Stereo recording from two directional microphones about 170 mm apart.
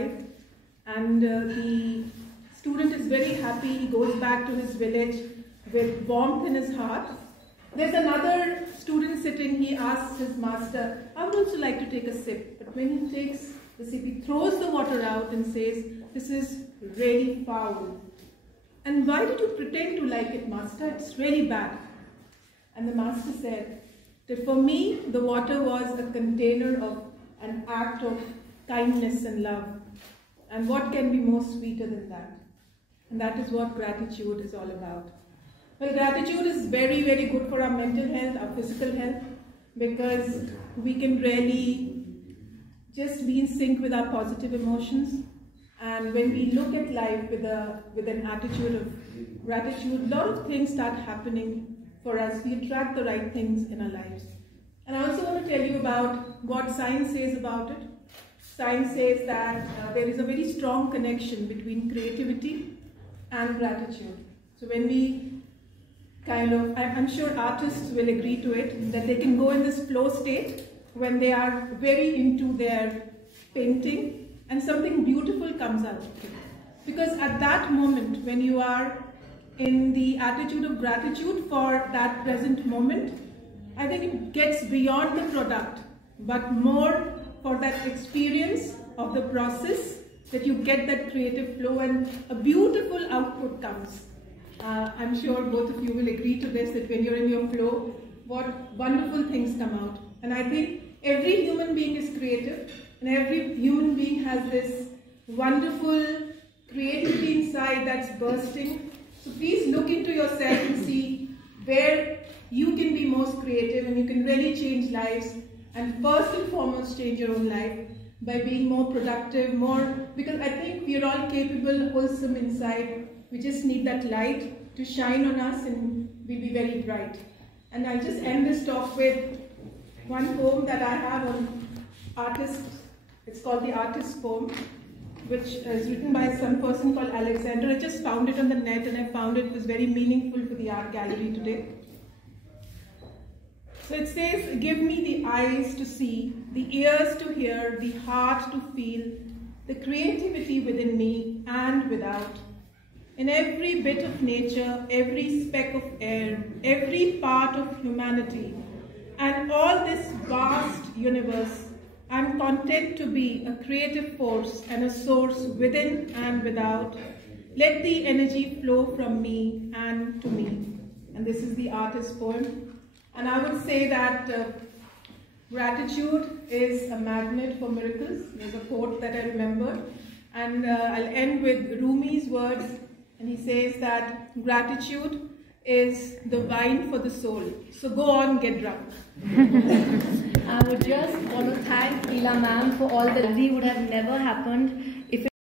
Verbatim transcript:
and uh, the student is very happy. He goes back to his village with warmth in his heart. There's another student sitting. He asks his master, I would also like to take a sip. But when he takes the sip, he throws the water out and says, this is really foul. And why did you pretend to like it, master? It's really bad. And the master said that for me, the water was a container of an act of kindness and love. And what can be more sweeter than that? And that is what gratitude is all about. Well, gratitude is very, very good for our mental health, our physical health, because we can really just be in sync with our positive emotions. And when we look at life with, a, with an attitude of gratitude, a lot of things start happening for us. We attract the right things in our lives. And I also want to tell you about what science says about it. Science says that uh, there is a very strong connection between creativity and gratitude. So when we kind of, I'm sure artists will agree to it, that they can go in this flow state when they are very into their painting and something beautiful comes out of it. Because at that moment, when you are in the attitude of gratitude for that present moment, I think it gets beyond the product, but more for that experience of the process, that you get that creative flow and a beautiful output comes. Uh, I'm sure both of you will agree to this, that when you're in your flow, what wonderful things come out. And I think every human being is creative, and every human being has this wonderful creativity inside that's bursting. So please look into yourself and see where you can be most creative and you can really change lives, and first and foremost change your own life by being more productive, more, because I think we are all capable, wholesome inside. We just need that light to shine on us and we'll be very bright. And I'll just end this talk with one poem that I have on artists. It's called The Artist's Poem, which is written by some person called Alexander. I just found it on the net and I found it was very meaningful for the art gallery today. So it says, give me the eyes to see, the ears to hear, the heart to feel, the creativity within me and without. In every bit of nature, every speck of air, every part of humanity, and all this vast universe, I'm content to be a creative force and a source within and without. Let the energy flow from me and to me. And this is the artist's poem. And I would say that uh, gratitude is a magnet for miracles. There's a quote that I remember. And uh, I'll end with Rumi's words. And he says that gratitude is the wine for the soul. So go on, get drunk. I would just want to thank Leela ma'am for all that. It would have never happened if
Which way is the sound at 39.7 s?
30° left (ahead or behind).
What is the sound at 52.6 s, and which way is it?
A woman's voice, 30° left (ahead or behind).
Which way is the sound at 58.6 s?
30° left (ahead or behind).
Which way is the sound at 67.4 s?
30° left (ahead or behind).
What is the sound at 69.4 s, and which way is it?
Speech, 35° left (ahead or behind).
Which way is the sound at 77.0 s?
30° left (ahead or behind).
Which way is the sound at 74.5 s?
35° left (ahead or behind).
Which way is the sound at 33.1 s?
30° left (ahead or behind).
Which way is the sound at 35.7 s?
30° left (ahead or behind).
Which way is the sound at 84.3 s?
35° left (ahead or behind).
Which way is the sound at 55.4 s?
30° left (ahead or behind).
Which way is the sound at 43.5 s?
35° left (ahead or behind).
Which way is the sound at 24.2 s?
35° left (ahead or behind).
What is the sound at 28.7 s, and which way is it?
A woman's voice, 35° left (ahead or behind).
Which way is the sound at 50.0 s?
30° left (ahead or behind).